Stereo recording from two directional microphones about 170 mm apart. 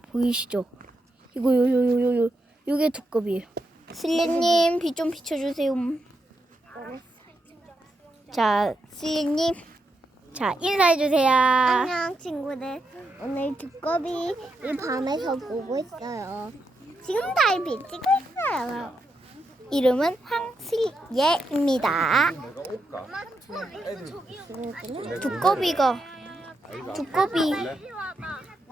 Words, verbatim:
보이시죠? 이거 요 요 요 요 요게 두꺼비예요. 슬리님 비 좀 비춰주세요. 자, 슬리님, 자 인사해주세요. 안녕 친구들. 오늘 두꺼비 이 밤에서 보고 있어요. 지금 달 비치고 있어요. 이름은 황슬예입니다. 두꺼비가 두꺼비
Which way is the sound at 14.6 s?
15° right (ahead or behind).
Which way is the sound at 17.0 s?
5° left (ahead or behind).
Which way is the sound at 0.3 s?
5° right (ahead or behind).